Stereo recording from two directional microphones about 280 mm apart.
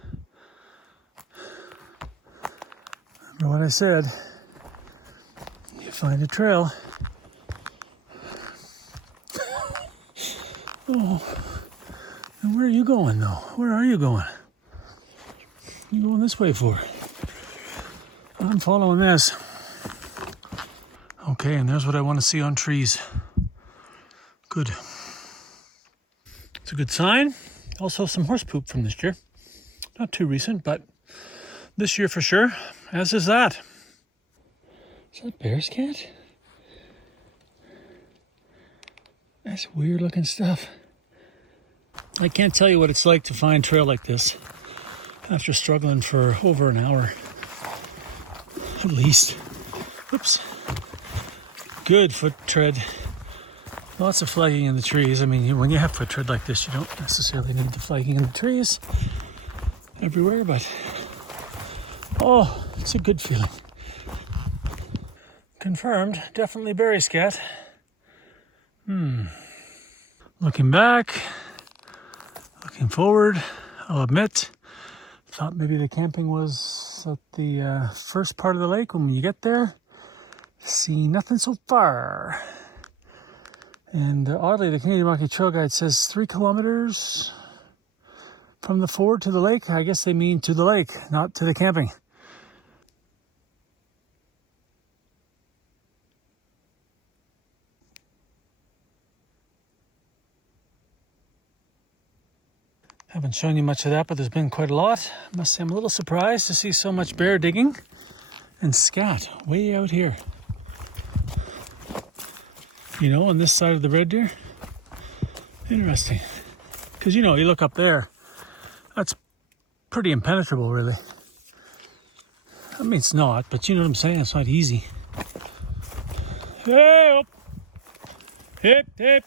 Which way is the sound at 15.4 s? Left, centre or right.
Right.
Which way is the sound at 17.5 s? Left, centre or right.
Centre.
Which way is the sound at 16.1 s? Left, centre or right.
Centre.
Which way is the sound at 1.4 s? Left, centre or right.
Centre.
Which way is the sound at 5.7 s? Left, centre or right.
Centre.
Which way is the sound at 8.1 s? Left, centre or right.
Centre.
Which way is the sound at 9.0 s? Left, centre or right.
Centre.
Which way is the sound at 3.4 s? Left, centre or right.
Centre.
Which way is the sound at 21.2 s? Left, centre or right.
Centre.